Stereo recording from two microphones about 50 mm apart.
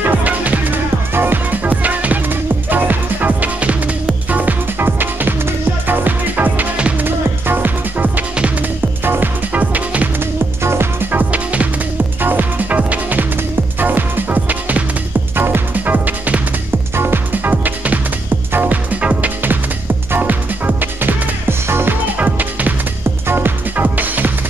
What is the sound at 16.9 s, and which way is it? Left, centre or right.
Music, right.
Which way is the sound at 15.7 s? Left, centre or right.
Right.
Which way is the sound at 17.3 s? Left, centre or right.
Right.